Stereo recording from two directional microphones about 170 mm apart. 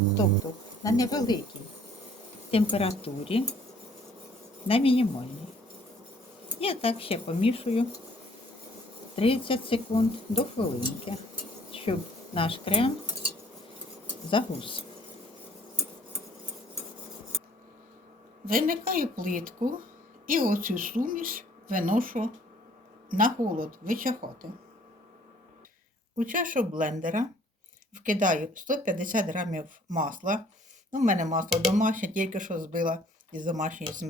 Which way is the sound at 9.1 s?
35° left (ahead or behind).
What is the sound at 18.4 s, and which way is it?
Speech, 55° right (ahead or behind).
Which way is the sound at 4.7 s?
35° left (ahead or behind).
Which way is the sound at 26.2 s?
50° right (ahead or behind).